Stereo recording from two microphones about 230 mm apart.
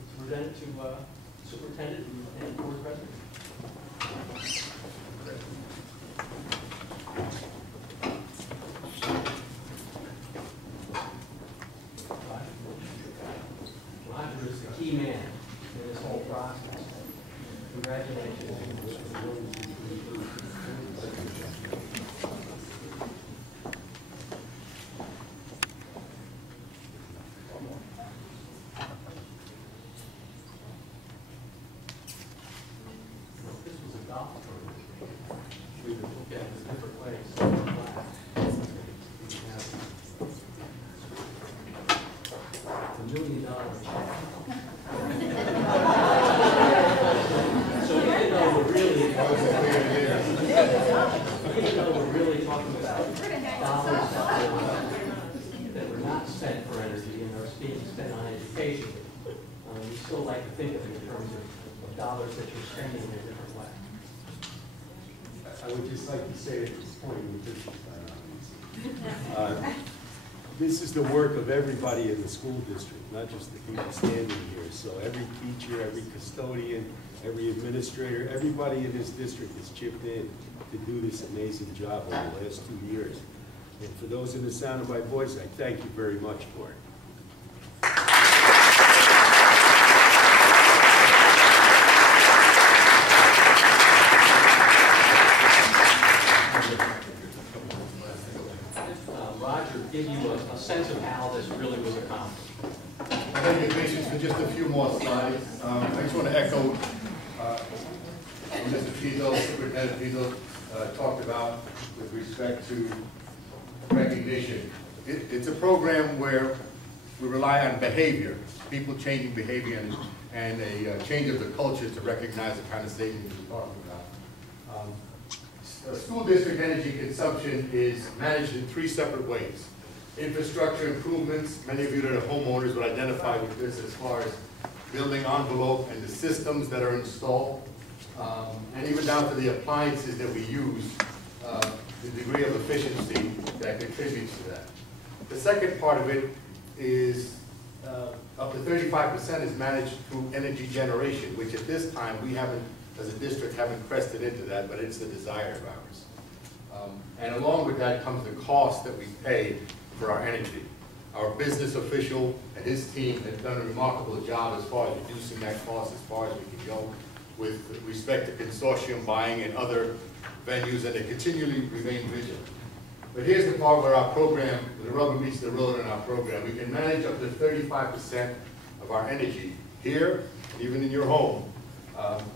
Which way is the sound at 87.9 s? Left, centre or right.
Centre.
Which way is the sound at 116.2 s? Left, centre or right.
Centre.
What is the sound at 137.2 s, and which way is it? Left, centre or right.
Speech, centre.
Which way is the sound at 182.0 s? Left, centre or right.
Centre.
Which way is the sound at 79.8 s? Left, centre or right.
Centre.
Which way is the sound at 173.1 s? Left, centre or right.
Centre.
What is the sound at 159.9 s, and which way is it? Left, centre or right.
A man's voice, centre.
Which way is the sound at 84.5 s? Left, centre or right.
Centre.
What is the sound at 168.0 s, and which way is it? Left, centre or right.
A man's voice, centre.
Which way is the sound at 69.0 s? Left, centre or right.
Centre.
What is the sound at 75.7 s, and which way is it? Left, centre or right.
A man's voice, centre.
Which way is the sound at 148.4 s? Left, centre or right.
Centre.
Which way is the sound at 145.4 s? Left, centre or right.
Centre.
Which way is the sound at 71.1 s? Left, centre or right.
Centre.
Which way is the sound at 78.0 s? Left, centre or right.
Centre.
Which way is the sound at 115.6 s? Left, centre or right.
Centre.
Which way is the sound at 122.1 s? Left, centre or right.
Centre.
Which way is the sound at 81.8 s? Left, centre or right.
Centre.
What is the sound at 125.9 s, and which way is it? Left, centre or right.
A man's voice, centre.